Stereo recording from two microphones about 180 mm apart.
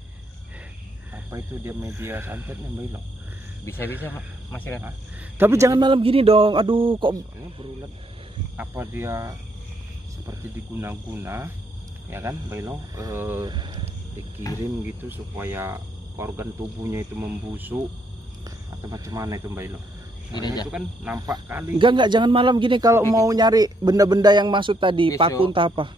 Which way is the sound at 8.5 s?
10° right (ahead or behind).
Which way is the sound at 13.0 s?
15° right (ahead or behind).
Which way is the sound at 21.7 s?
25° right (ahead or behind).